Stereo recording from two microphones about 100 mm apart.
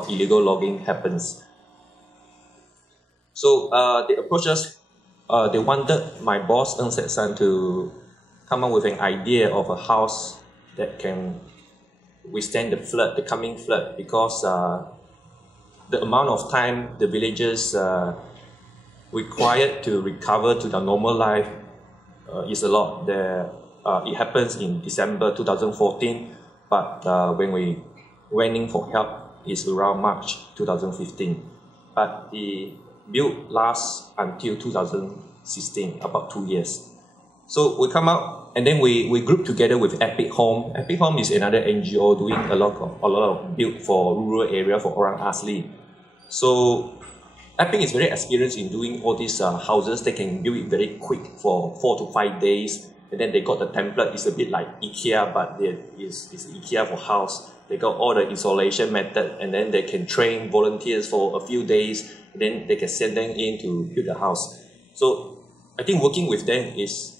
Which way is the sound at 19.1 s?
10° left (ahead or behind).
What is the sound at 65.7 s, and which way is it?
Speech, 5° left (ahead or behind).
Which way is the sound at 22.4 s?
5° left (ahead or behind).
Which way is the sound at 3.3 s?
5° left (ahead or behind).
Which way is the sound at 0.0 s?
5° left (ahead or behind).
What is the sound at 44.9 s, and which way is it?
Speech, 15° left (ahead or behind).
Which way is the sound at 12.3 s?
5° left (ahead or behind).